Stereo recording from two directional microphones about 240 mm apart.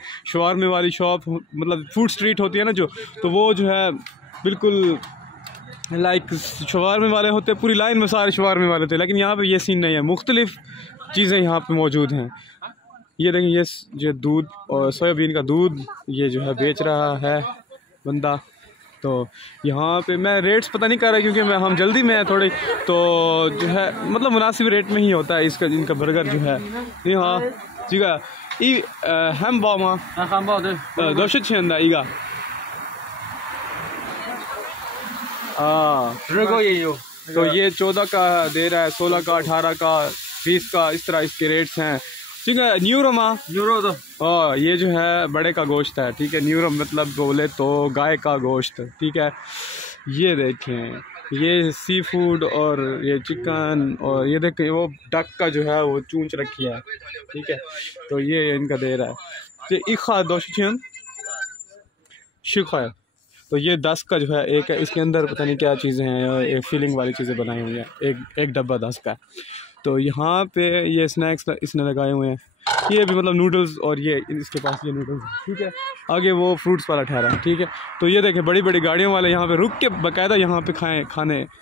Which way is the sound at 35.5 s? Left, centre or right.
Centre.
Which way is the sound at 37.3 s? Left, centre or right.
Centre.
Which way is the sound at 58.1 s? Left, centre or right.
Centre.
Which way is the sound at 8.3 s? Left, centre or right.
Centre.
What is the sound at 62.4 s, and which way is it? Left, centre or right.
A man's voice, left.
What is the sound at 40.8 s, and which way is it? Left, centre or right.
Speech, centre.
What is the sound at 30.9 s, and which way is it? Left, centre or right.
A man's voice, left.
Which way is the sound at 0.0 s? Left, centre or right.
Centre.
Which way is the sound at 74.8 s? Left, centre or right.
Left.